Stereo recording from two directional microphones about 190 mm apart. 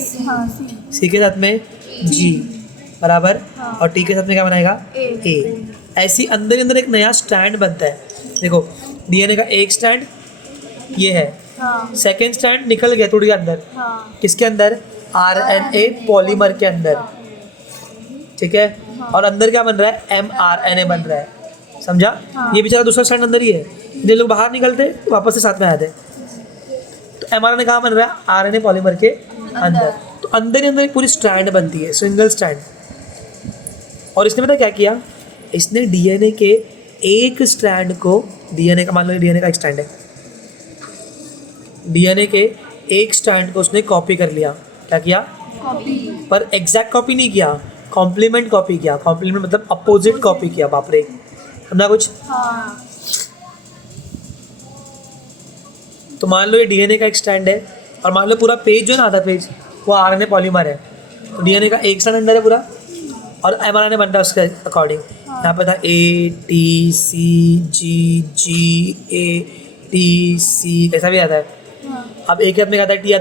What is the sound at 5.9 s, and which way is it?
A woman's voice, 25° left (ahead or behind).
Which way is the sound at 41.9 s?
25° left (ahead or behind).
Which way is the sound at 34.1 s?
25° left (ahead or behind).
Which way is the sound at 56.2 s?
25° left (ahead or behind).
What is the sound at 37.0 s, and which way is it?
Speech, 30° left (ahead or behind).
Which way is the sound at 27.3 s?
20° left (ahead or behind).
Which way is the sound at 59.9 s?
15° left (ahead or behind).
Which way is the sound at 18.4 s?
20° left (ahead or behind).